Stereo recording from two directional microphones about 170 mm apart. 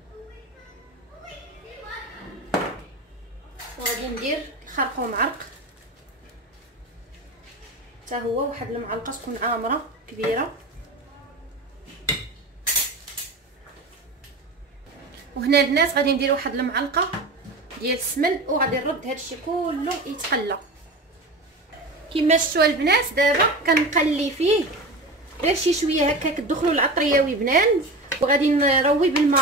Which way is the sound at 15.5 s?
75° right (ahead or behind).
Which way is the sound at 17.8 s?
60° right (ahead or behind).